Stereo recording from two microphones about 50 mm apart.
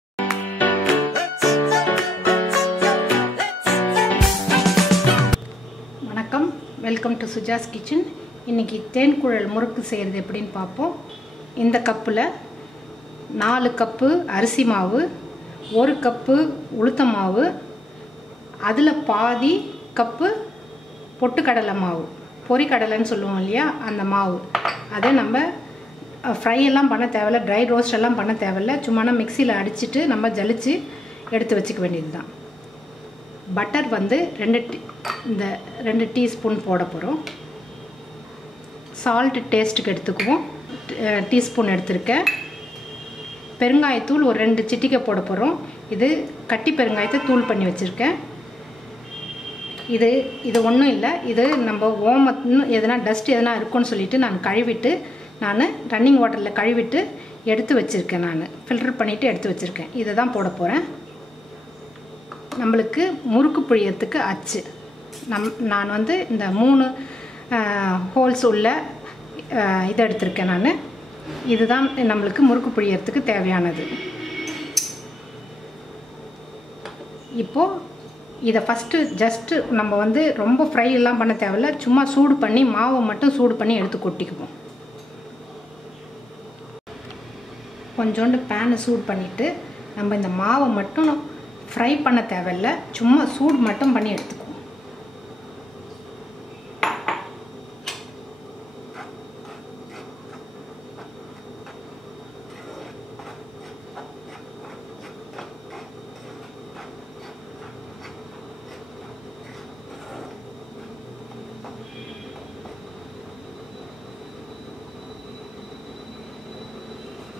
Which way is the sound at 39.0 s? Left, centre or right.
Left.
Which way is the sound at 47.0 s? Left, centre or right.
Centre.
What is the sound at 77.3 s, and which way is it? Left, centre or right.
Speech, centre.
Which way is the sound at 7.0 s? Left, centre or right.
Centre.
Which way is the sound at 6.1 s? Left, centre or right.
Left.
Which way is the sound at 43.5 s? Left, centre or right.
Left.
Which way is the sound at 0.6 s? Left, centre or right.
Left.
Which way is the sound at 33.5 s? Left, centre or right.
Centre.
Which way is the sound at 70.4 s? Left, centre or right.
Centre.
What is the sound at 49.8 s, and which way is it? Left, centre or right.
A woman's voice, centre.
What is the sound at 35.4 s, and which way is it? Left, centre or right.
A woman's voice, centre.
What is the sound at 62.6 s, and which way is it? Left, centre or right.
A woman's voice, centre.